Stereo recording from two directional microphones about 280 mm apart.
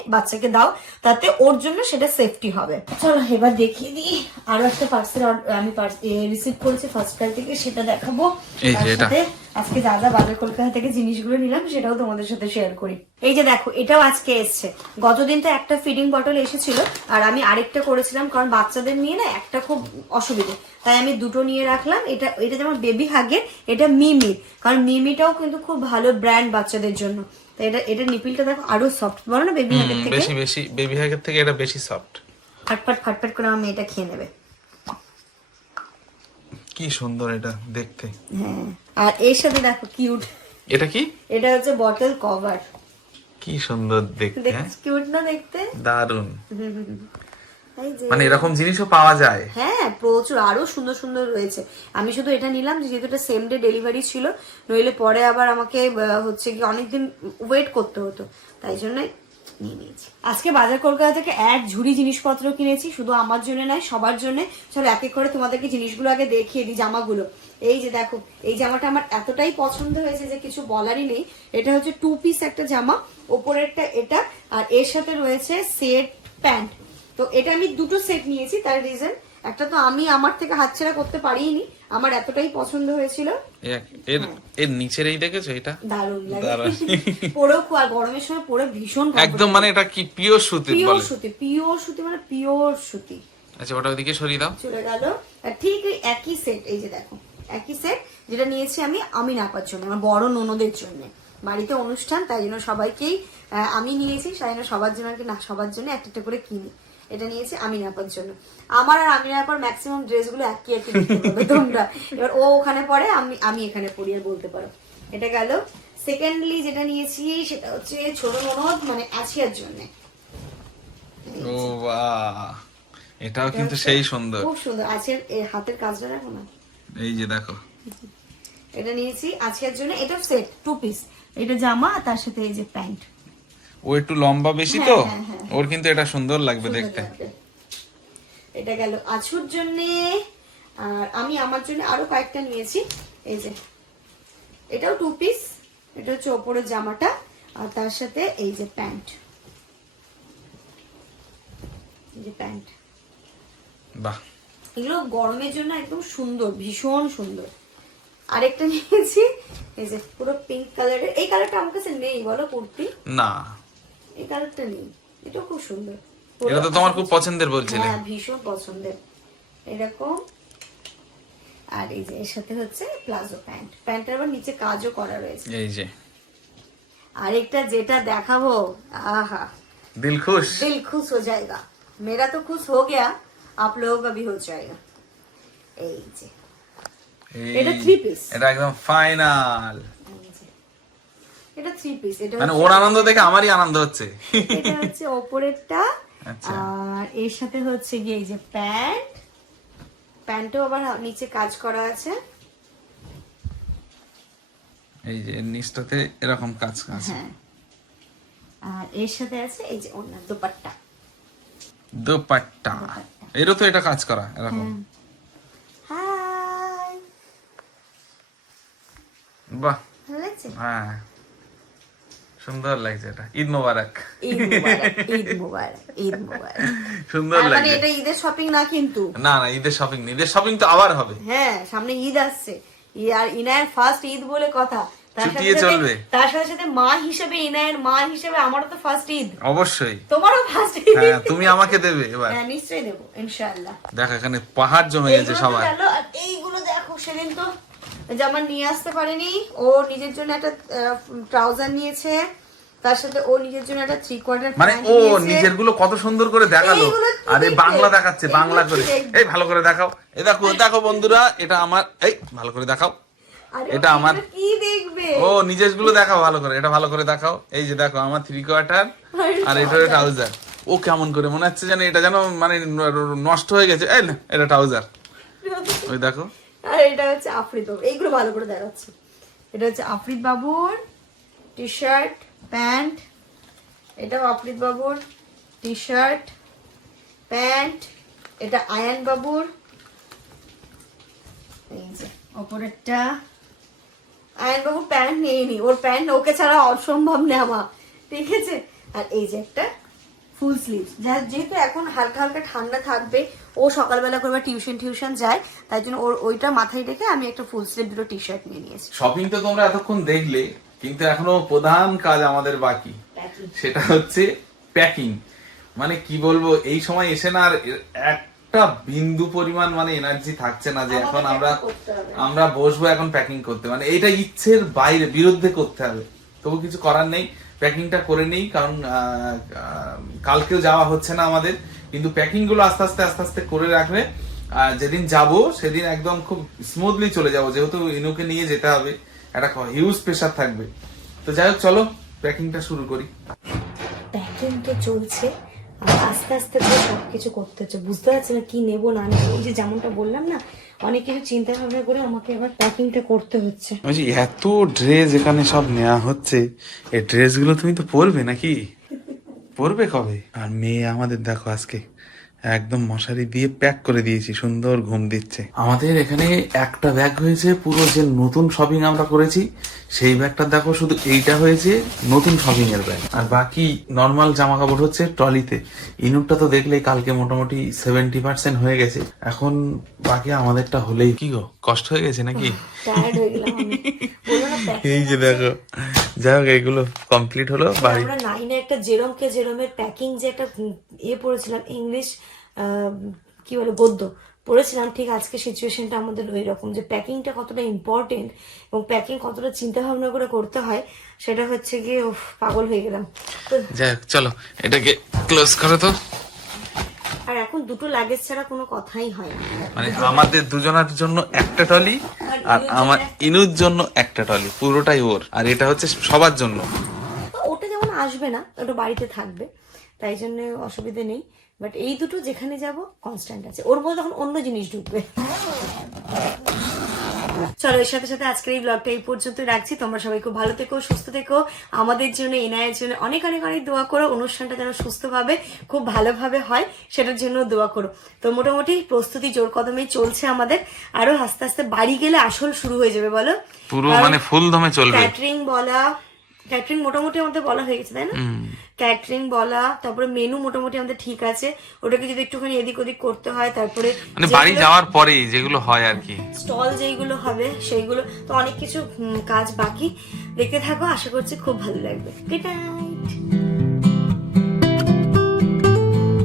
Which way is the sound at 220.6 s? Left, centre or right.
Centre.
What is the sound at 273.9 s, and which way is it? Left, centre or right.
A man's voice, centre.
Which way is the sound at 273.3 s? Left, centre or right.
Right.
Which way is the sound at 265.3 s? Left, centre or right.
Centre.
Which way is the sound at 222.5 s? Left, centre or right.
Centre.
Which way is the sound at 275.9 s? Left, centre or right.
Centre.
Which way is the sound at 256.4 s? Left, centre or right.
Centre.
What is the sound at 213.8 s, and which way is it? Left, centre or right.
Speech, centre.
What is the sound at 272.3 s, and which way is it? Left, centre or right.
A man's voice, centre.